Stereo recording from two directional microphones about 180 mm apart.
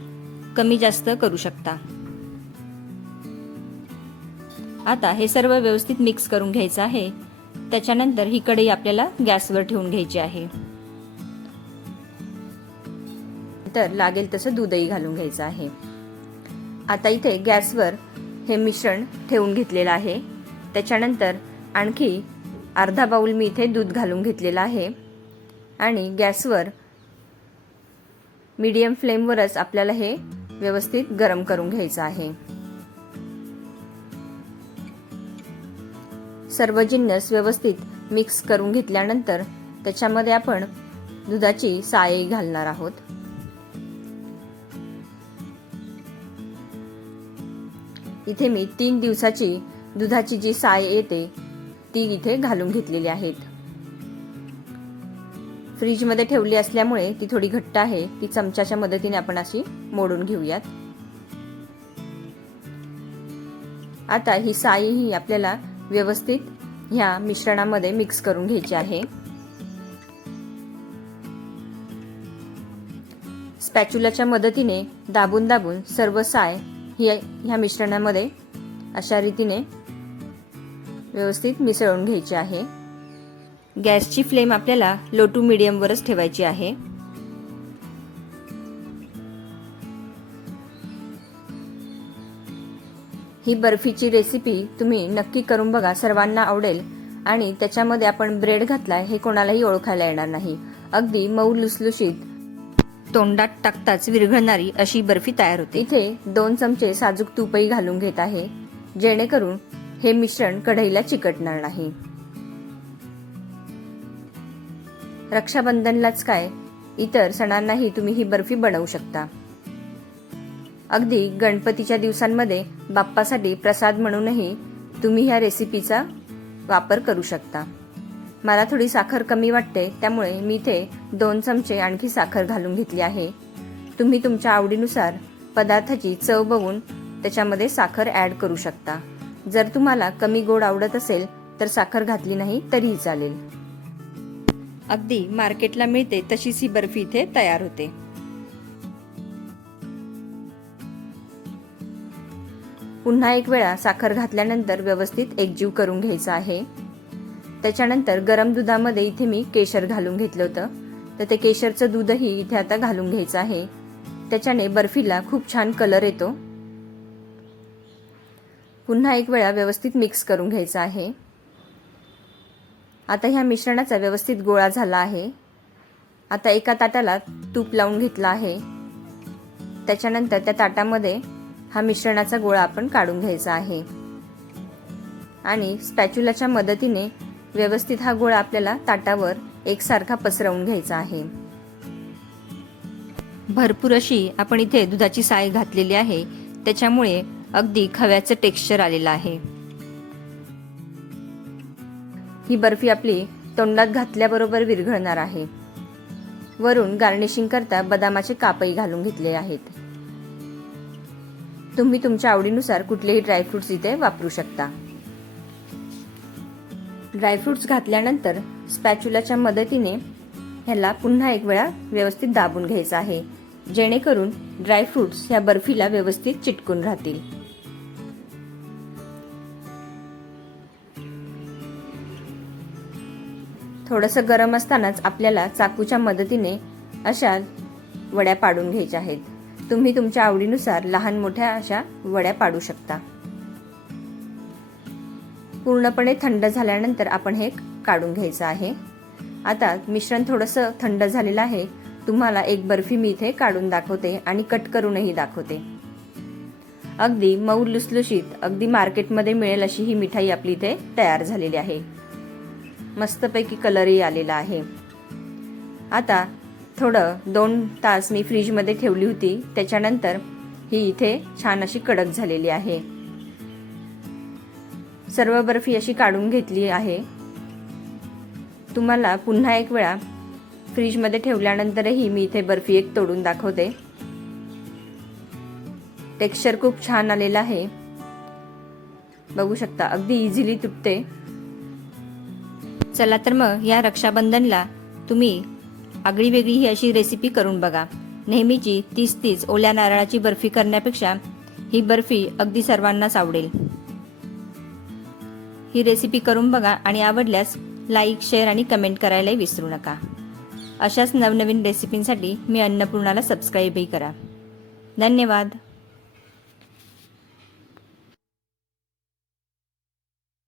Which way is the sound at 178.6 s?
Centre (ahead or behind).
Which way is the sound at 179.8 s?
20° left (ahead or behind).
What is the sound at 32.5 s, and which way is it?
Music, centre (ahead or behind).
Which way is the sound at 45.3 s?
Centre (ahead or behind).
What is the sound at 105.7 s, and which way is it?
A woman's voice, 20° left (ahead or behind).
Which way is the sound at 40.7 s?
Centre (ahead or behind).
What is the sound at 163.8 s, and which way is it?
Music, centre (ahead or behind).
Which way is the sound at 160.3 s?
20° left (ahead or behind).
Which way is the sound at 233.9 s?
20° left (ahead or behind).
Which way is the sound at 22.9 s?
15° left (ahead or behind).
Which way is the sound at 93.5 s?
20° left (ahead or behind).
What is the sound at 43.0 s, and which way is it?
Music, centre (ahead or behind).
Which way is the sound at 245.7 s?
20° left (ahead or behind).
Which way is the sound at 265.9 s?
15° left (ahead or behind).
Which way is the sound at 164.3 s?
20° left (ahead or behind).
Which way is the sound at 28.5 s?
15° left (ahead or behind).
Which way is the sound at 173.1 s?
20° left (ahead or behind).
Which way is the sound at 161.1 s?
20° left (ahead or behind).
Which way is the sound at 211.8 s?
20° left (ahead or behind).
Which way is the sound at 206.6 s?
15° left (ahead or behind).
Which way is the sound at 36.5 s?
20° left (ahead or behind).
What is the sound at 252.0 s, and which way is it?
Speech, 20° left (ahead or behind).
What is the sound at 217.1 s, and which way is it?
A woman's voice, 20° left (ahead or behind).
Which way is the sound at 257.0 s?
15° left (ahead or behind).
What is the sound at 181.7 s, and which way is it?
A woman's voice, 20° left (ahead or behind).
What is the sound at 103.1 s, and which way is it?
A woman's voice, 50° left (ahead or behind).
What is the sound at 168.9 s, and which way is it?
A woman's voice, 20° left (ahead or behind).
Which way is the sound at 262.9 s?
15° left (ahead or behind).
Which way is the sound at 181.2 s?
Centre (ahead or behind).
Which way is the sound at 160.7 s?
Centre (ahead or behind).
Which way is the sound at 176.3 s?
20° left (ahead or behind).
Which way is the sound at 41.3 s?
20° left (ahead or behind).